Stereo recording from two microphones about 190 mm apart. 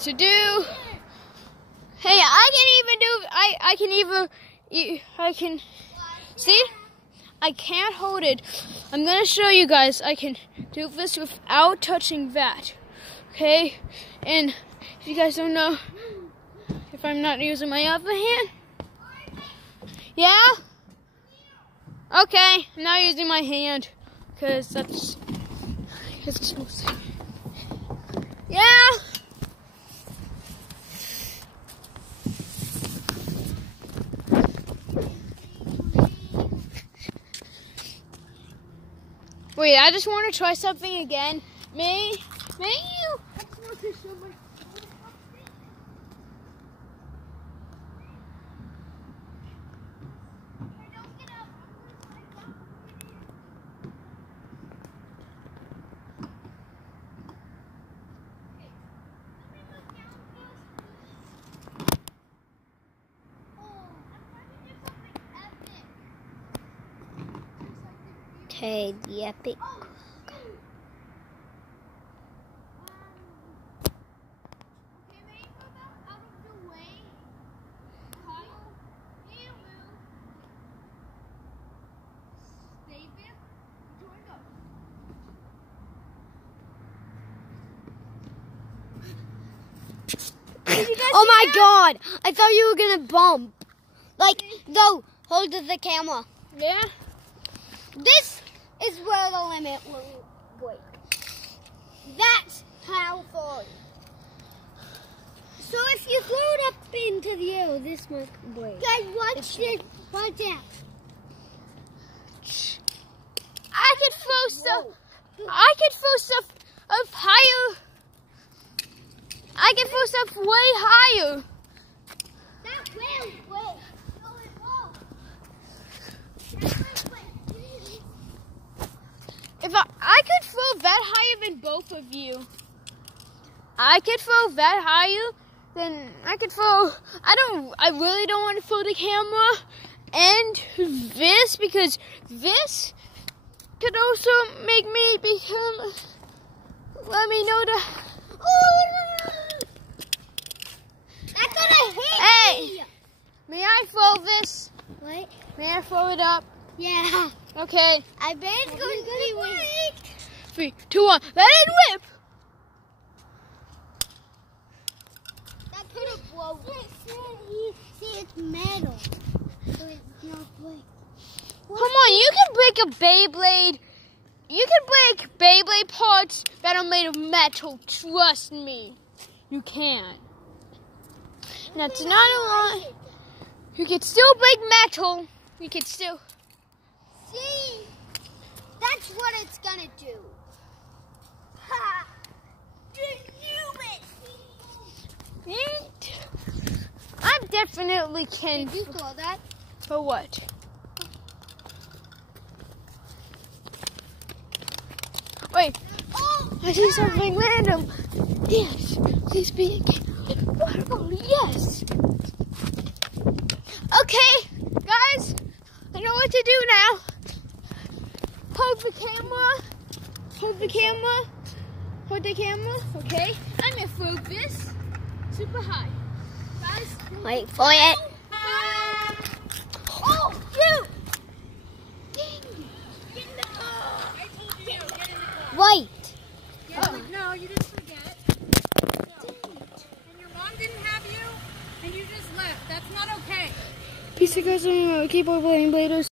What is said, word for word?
to do. Hey, I can even do. I I can even. I can. See, I can't hold it. I'm gonna show you guys. I can do this without touching that. Okay, and if you guys don't know, if I'm not using my other hand, yeah. Okay, I'm now using my hand because that's. Cause it's supposed to. Yeah. Wait, I just want to try something again. May, may you? I just want to show my. Okay, the epic. Oh my god! I thought you were gonna bump. Like, go, hold the camera. Yeah? This is where the limit will break. That's how far. So if you throw it up into the air, this might break. Guys, watch this. Watch out. I could throw stuff. I could throw stuff up higher. I can throw stuff way higher. That will break. No, it won't. If I, I could throw that higher than both of you. I could throw that higher than I could throw. I don't. I really don't want to throw the camera and this because this could also make me become. Let me know the. Oh, that's gonna hit hey, me. May I throw this? What? May I throw it up? Yeah. Okay. I bet it's going to be weak. Three, two, one. Let it whip. That could have blown. See, see, it's metal. So it's not break. Come on, you can break a Beyblade. You can break Beyblade parts that are made of metal. Trust me. You can. And that's not a lie. You can still break metal. You can still. See, that's what it's gonna do. Ha! You it. I definitely can. Did you call that? For what? Wait. Oh, I see something random. Yes. Please be again. Waterfall. Yes. Okay, guys. I know what to do now. Hold the camera. Hold the camera. Hold the camera. Okay. I'm gonna throw this super high. Guys, wait for it. Oh, shoot! Get in the car. I told you. Get in the car. Wait. Yeah, oh. No, you didn't forget. No. And your mom didn't have you, and you just left. That's not okay. Peace, guys. Keep on playing later.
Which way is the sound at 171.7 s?
30° left (ahead or behind).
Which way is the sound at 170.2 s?
20° left (ahead or behind).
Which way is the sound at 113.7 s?
5° left (ahead or behind).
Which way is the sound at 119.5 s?
Centre (ahead or behind).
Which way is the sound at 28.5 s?
5° right (ahead or behind).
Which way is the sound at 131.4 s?
50° right (ahead or behind).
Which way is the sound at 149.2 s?
35° left (ahead or behind).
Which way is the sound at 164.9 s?
30° right (ahead or behind).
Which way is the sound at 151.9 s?
10° left (ahead or behind).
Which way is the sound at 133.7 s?
10° left (ahead or behind).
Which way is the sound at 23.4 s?
10° right (ahead or behind).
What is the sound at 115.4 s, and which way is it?
Speech, 5° left (ahead or behind).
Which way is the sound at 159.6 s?
5° left (ahead or behind).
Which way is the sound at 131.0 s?
35° right (ahead or behind).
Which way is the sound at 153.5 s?
15° right (ahead or behind).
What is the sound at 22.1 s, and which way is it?
A woman's voice, centre (ahead or behind).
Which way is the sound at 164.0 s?
45° right (ahead or behind).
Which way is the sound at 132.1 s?
30° right (ahead or behind).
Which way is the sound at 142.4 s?
15° left (ahead or behind).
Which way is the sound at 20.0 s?
10° left (ahead or behind).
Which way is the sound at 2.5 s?
20° left (ahead or behind).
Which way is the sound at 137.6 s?
Centre (ahead or behind).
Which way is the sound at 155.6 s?
20° right (ahead or behind).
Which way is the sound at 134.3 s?
5° left (ahead or behind).